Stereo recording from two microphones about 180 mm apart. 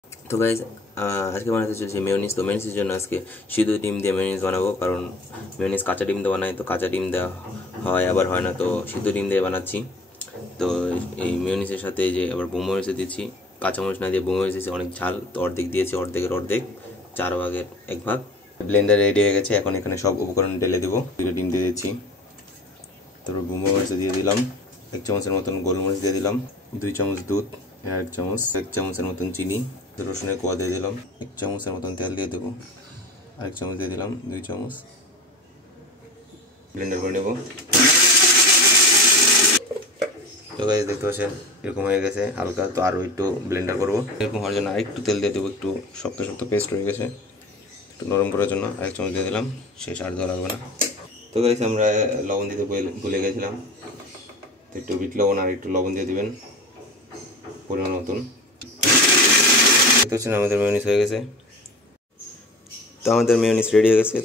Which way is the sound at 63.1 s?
Centre (ahead or behind).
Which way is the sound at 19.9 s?
20° left (ahead or behind).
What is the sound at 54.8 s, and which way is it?
A man's voice, 50° right (ahead or behind).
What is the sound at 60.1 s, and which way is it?
Speech, 15° right (ahead or behind).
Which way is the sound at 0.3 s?
15° left (ahead or behind).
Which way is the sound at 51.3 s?
35° right (ahead or behind).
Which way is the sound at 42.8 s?
15° right (ahead or behind).